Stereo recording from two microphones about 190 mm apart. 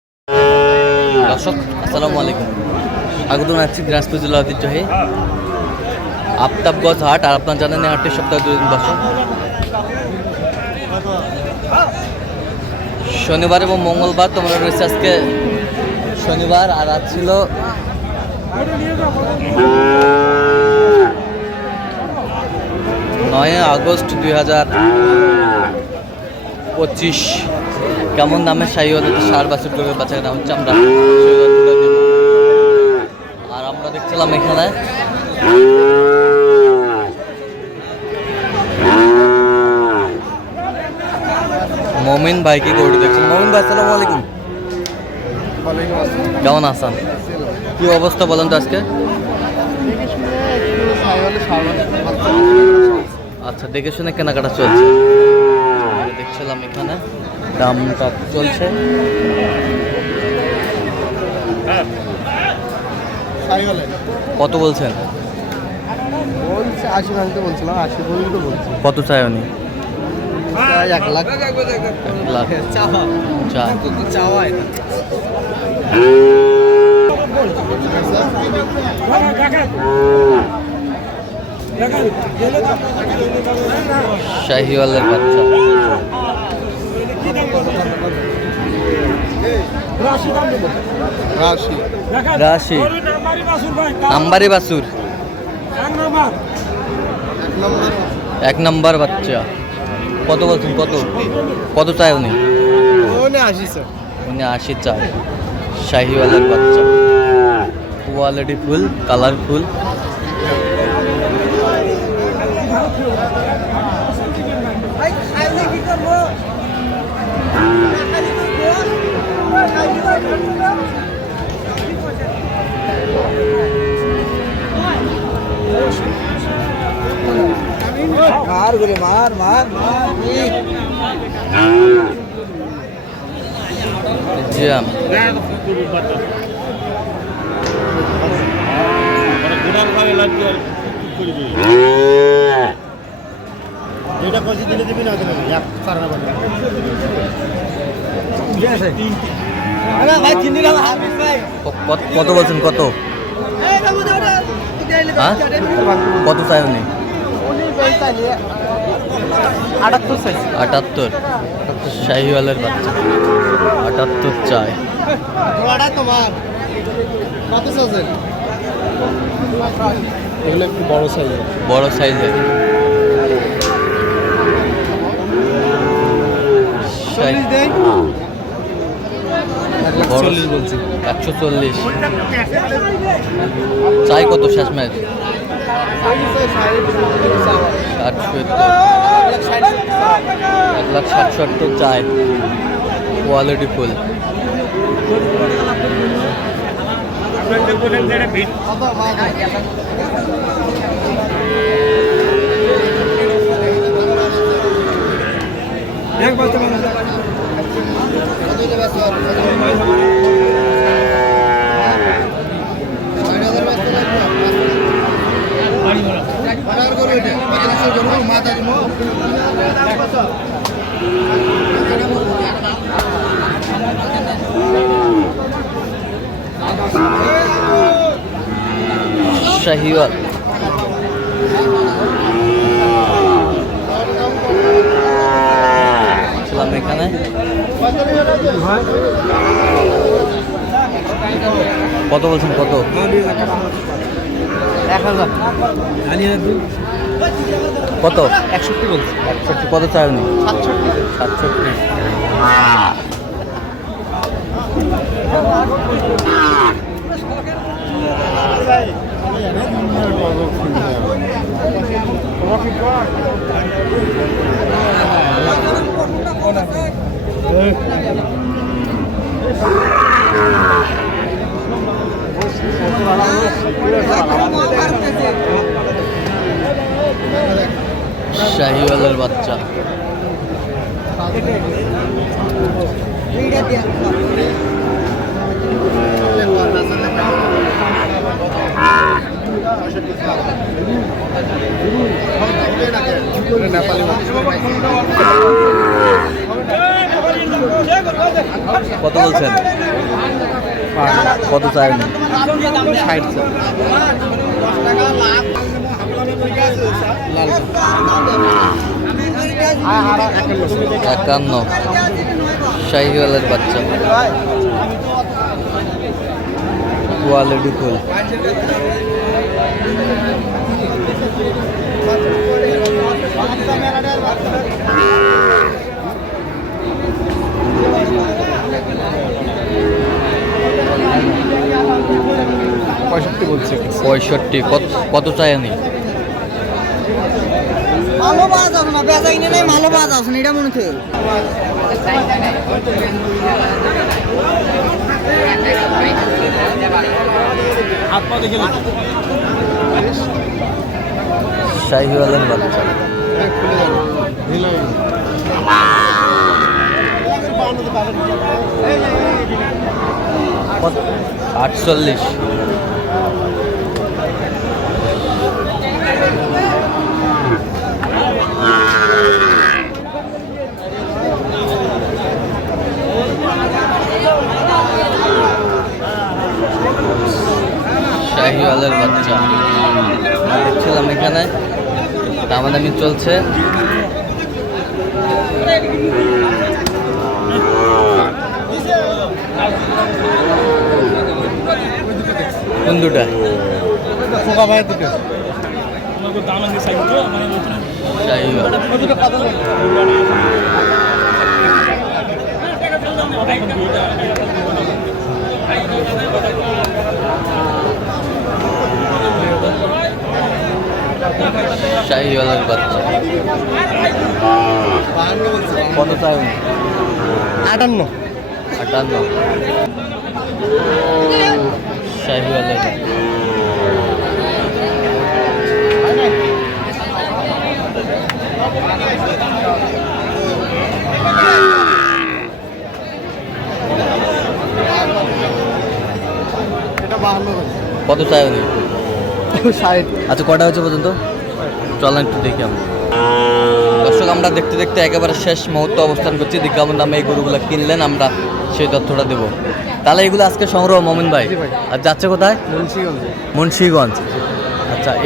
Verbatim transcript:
দর্শক আসসালামু আলাইকুম, স্বাগত জানাচ্ছি দিনাজপুর জেলা ঐতিহ্যবাহী আফতাবগঞ্জ হাট। আর আপনারা জানেন এই হাটটি সপ্তাহে দুই দিন বসে, শনিবার এবং মঙ্গলবার। তোমরা রয়েছে আজকে শনিবার, আর আজ ছিল নয় আগস্ট দুই হাজার পঁচিশ। কেমন দামের শাহিওয়াল সার বাছুর করে বাচ্চা কেনা হচ্ছে আমরা, আর আমরা দেখছিলাম এখানে মমিন ভাইকে গরু দেখছেন। মমিন ভাই আসসালামু আলাইকুম, কেমন আছেন? কি অবস্থা বলেন তো আজকে? আচ্ছা, দেখে শুনে কেনাকাটা চলছে। দেখছিলাম এখানে দামটা চলছে। কত বলছেন? আশি ভাঙতে বলছিলাম, আশি পর্যন্ত বলছি। কত চাই উনি? এক লাখ। এক লাখ শাহিওয়ালের বাচ্চা। রাশি নাম্বারি বাছুর, এক নম্বর বাচ্চা। কত বলছেন? কত কত চায় উনি? উনি আশি চায়। শাহিওয়ালের বাচ্চা, কোয়ালিটি ফুল, কালারফুল। মার গুলি মার মার জিয়াম এটা কজি দিলে দিবি না দিলে এক সারা বাদ ঠিক আছে। আরে ভাই চিনি না হামিদ ভাই, কত বলছেন? কত এই বাবু দাও হ্যাঁ কত চাই উনি? উনি বলতা নিয়ে আটাত্তর চাই। আটাত্তর। শাহিওয়ালের বাচ্চা আটাত্তর চাই। ঘোড়াটা তোমার কত চাইছেন? এগুলো একটু বড় সাইজ, বড় সাইজের বলছি। একশো চল্লিশ চাই। কত শেষ ম্যাচ? এক লাখ ষাট সত্তর চাই। Quality full. শাহিওয়াল ছিলাম এখানে। কত বলছেন? কত? এক হাজার। কত? একষট্টি বলছি। একষট্টি। কত চাইনি? সাতষট্টি। সাতষট্টি। শাহিওয়ালের বাচ্চা কত বলছেন? কত চাইনি? ষাট। একান্ন। শাহিওয়ালের বাচ্চা কোয়ালিটি ফুল। পঁয়ষট্টি বলছে। পঁয়ষট্টি। কত? কত চাইনি? ভালো বাজ আছে না, বেচা কিনে নাই, ভালো বাজ আছে না, এটা মনে হচ্ছে। শাহিওয়ালের বাচ্চা আটচল্লিশ। শাহিওয়ালের বাচ্চা দেখছিলাম এখানে, দামাদামি চলছে। কোন দুটা? শাহিওয়ালের বাচ্চা কত চাই? আটান্ন। আটান্ন। শাহিওয়ালের কত চাই? ষাট। আচ্ছা, কটা হয়েছে পর্যন্ত? চলেন একটু দেখি আমরা। দর্শক, আমরা দেখতে দেখতে একেবারে শেষ মুহূর্ত অবস্থান করছি। কেমন দামে এই গরুগুলো কিনলেন আমরা সেই তথ্যটা দেবো। তাহলে এগুলো আজকে সংগ্রহ মমিন ভাই। আর যাচ্ছে কোথায়? মুন্সিগঞ্জ। মুন্সিগঞ্জ। আচ্ছা।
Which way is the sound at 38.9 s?
30° left (ahead or behind).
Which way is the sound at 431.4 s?
20° left (ahead or behind).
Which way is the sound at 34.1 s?
Centre (ahead or behind).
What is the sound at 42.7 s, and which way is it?
Speech, 35° left (ahead or behind).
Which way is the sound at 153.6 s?
30° right (ahead or behind).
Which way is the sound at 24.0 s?
Centre (ahead or behind).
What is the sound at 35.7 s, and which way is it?
Livestock, 30° left (ahead or behind).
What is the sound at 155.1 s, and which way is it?
A man's voice, 5° left (ahead or behind).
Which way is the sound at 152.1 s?
15° left (ahead or behind).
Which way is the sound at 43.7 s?
15° left (ahead or behind).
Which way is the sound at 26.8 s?
5° right (ahead or behind).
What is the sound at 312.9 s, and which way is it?
Speech, 5° left (ahead or behind).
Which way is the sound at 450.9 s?
5° left (ahead or behind).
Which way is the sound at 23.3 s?
5° right (ahead or behind).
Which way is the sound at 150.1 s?
40° right (ahead or behind).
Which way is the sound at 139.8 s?
40° right (ahead or behind).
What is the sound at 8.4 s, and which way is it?
Speech, 35° right (ahead or behind).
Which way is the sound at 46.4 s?
5° right (ahead or behind).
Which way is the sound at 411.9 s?
Centre (ahead or behind).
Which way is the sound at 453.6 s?
15° left (ahead or behind).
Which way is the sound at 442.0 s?
5° left (ahead or behind).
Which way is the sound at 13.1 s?
Centre (ahead or behind).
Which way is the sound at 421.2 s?
40° left (ahead or behind).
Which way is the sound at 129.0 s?
50° left (ahead or behind).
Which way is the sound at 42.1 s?
Centre (ahead or behind).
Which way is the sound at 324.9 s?
50° right (ahead or behind).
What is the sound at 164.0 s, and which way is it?
A man's voice, centre (ahead or behind).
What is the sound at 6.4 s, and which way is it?
Speech, 5° right (ahead or behind).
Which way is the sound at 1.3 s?
Centre (ahead or behind).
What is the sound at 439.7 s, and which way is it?
Speech, 15° left (ahead or behind).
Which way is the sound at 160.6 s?
Centre (ahead or behind).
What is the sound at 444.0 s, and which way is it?
Speech, centre (ahead or behind).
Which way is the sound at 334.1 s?
5° left (ahead or behind).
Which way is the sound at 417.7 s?
50° left (ahead or behind).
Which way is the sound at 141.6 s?
20° left (ahead or behind).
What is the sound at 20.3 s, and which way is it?
Moo, 20° left (ahead or behind).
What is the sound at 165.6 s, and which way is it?
Speech, 45° left (ahead or behind).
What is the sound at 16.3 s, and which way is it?
Speech, 20° right (ahead or behind).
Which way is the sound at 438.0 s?
5° right (ahead or behind).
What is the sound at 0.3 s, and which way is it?
Cattle, 35° left (ahead or behind).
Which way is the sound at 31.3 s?
30° left (ahead or behind).